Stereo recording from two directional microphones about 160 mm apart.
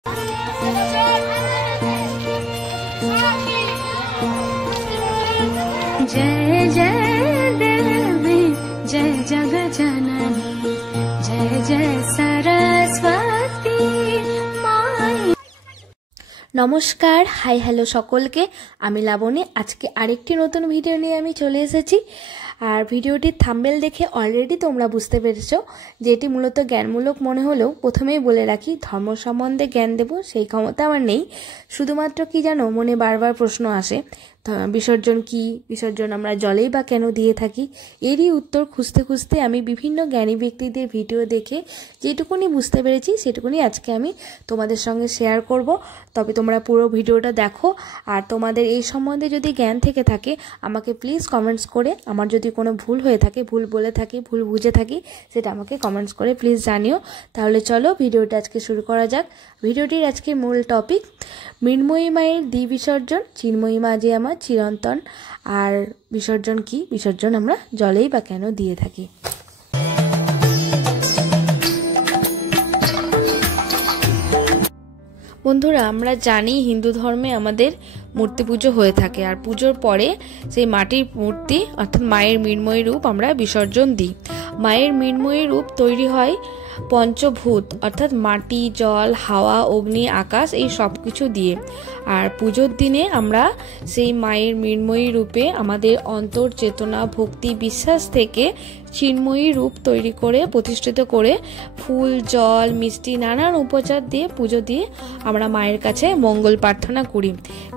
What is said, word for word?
जय जय देवी जय जगत जननी जय जय सरस्वती माई। नमस्कार, हाई हेलो सकलके, आमी लाबणी। आज के आरेकटी नतून भिडियो निये आमी चले एसेछि। और भिडियोटिर थाम्बनेल देखे अलरेडी तोमरा बुझते पेरेछो जे एटी मूलत ज्ञानमूलक मने हलेও प्रथमेই বলে রাখি धर्म सम्बन्धे ज्ञान देব সেই ক্ষমতা আমার নেই। শুধুমাত্র কি জানো, মনে বারবার প্রশ্ন আসে বিসর্জন কি, বিসর্জন আমরা জলেই বা কেন দিয়ে থাকি। এরই উত্তর খুঁজতে খুঁজতে আমি বিভিন্ন জ্ঞানী ব্যক্তিদের ভিডিও দেখে যেটুকুনি বুঝতে পেরেছি সেটুকুনি আজকে আমি তোমাদের সঙ্গে শেয়ার করব। তবে তোমরা পুরো ভিডিওটা দেখো, আর তোমাদের এই সম্বন্ধে যদি জ্ঞান থেকে থাকে আমাকে প্লিজ কমেন্টস করে, আমার যদি কোনো ভুল হয়ে থাকে, ভুল বলে থাকি, ভুল বুঝে থাকি, সেটা আমাকে কমেন্টস করে প্লিজ জানিও। তাহলে চলো ভিডিওটা আজকে শুরু করা যাক। ভিডিওটির আজকে মূল টপিক মৃন্ময়ী মায়ের দ্বি বিসর্জন, চিন্ময়ী মা যে আমার চিরন্তন, আর বিসর্জন কি, বিসর্জন আমরা জলেই বা কেন দিয়ে থাকি। বন্ধুরা, আমরা জানি হিন্দু ধর্মে আমাদের মূর্তি পুজো হয়ে থাকে, আর পুজোর পরে সেই মাটির মূর্তি অর্থাৎ মায়ের মৃন্ময়ী রূপ আমরা বিসর্জন দিই। মায়ের মৃন্ময়ী রূপ তৈরি হয় পঞ্চভূত অর্থাৎ মাটি, জল, হাওয়া, অগ্নি, আকাশ, এই সব কিছু দিয়ে। আর পুজোর দিনে আমরা সেই মায়ের মৃন্ময়ী রূপে আমাদের অন্তর চেতনা, ভক্তি, বিশ্বাস থেকে চিন্ময়ী রূপ তৈরি করে প্রতিষ্ঠিত করে ফুল, জল, মিষ্টি, নানান উপচার দিয়ে পুজো দিয়ে আমরা মায়ের কাছে মঙ্গল প্রার্থনা করি।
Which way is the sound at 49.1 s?
35° right (ahead or behind).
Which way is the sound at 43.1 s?
30° right (ahead or behind).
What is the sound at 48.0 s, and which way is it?
A woman's voice, 15° right (ahead or behind).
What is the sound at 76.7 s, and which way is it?
A woman's voice, 40° right (ahead or behind).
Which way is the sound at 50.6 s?
25° right (ahead or behind).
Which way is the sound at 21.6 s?
30° right (ahead or behind).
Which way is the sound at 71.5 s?
10° right (ahead or behind).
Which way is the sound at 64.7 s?
30° right (ahead or behind).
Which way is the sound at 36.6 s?
30° right (ahead or behind).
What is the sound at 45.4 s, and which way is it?
A woman's voice, 15° right (ahead or behind).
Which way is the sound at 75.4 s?
45° right (ahead or behind).